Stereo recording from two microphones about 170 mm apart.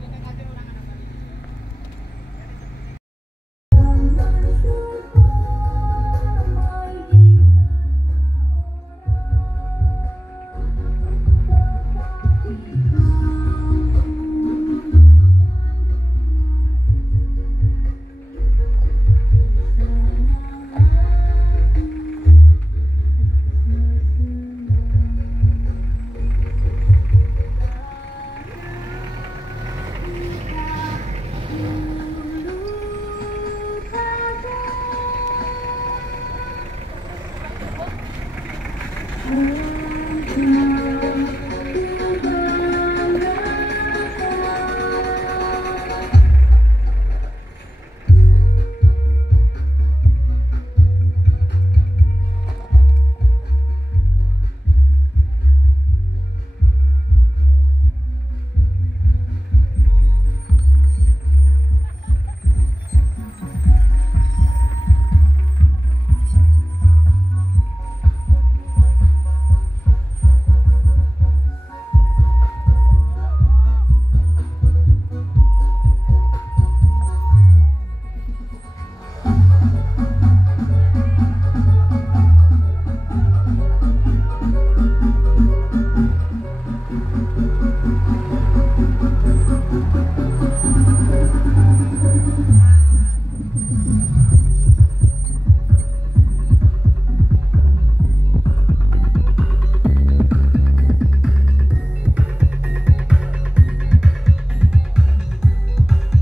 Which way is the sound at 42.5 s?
85° left.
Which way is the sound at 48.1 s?
80° left.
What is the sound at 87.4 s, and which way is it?
Music, 15° left (ahead or behind).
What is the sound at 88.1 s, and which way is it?
Music, centre (ahead or behind).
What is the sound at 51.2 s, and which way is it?
Music, 80° left.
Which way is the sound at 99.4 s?
5° right (ahead or behind).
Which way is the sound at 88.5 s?
15° left (ahead or behind).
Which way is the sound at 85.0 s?
15° left (ahead or behind).